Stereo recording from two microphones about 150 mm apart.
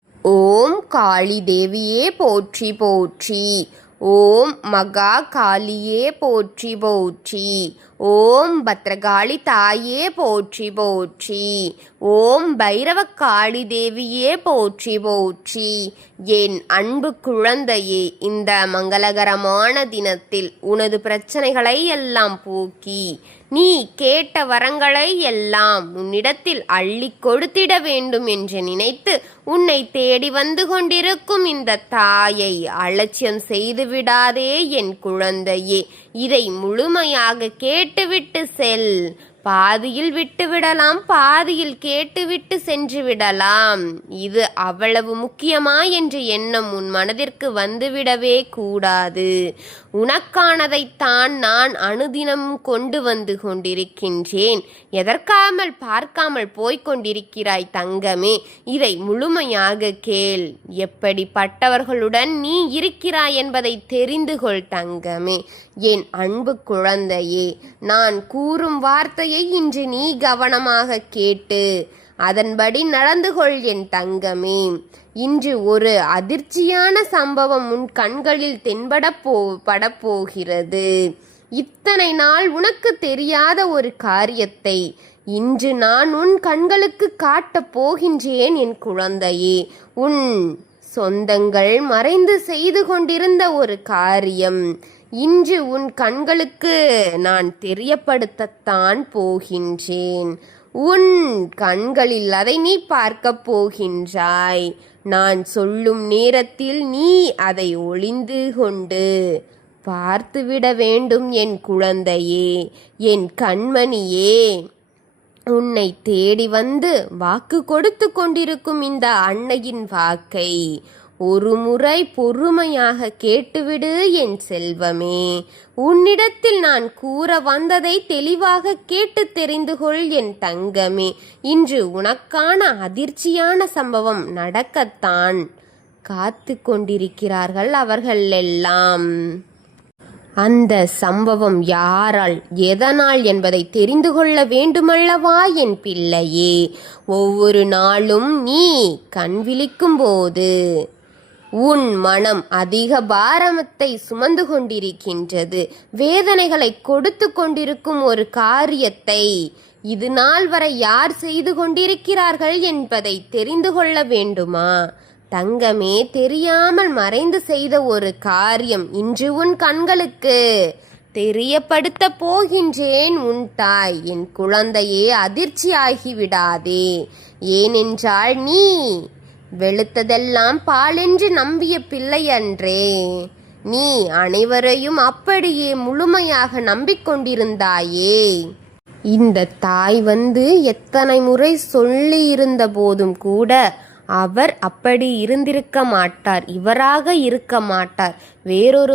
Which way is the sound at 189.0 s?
35° right (ahead or behind).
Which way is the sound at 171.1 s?
Centre (ahead or behind).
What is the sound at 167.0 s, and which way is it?
A woman's voice, 30° right (ahead or behind).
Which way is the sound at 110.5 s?
30° right (ahead or behind).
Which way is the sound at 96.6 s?
45° right (ahead or behind).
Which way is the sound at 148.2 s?
15° right (ahead or behind).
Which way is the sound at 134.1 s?
15° right (ahead or behind).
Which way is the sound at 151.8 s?
15° right (ahead or behind).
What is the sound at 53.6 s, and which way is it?
A woman's voice, 10° right (ahead or behind).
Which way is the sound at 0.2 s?
30° right (ahead or behind).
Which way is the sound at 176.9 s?
30° right (ahead or behind).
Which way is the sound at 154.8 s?
30° right (ahead or behind).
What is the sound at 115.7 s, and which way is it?
A woman's voice, 35° right (ahead or behind).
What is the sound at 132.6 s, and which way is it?
A woman's voice, 35° right (ahead or behind).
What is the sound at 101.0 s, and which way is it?
A woman's voice, 15° right (ahead or behind).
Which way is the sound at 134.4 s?
30° right (ahead or behind).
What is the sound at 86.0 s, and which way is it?
A woman's voice, 15° right (ahead or behind).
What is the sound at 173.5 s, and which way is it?
A woman's voice, 25° right (ahead or behind).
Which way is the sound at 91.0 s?
25° right (ahead or behind).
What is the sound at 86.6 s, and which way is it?
A woman's voice, 25° right (ahead or behind).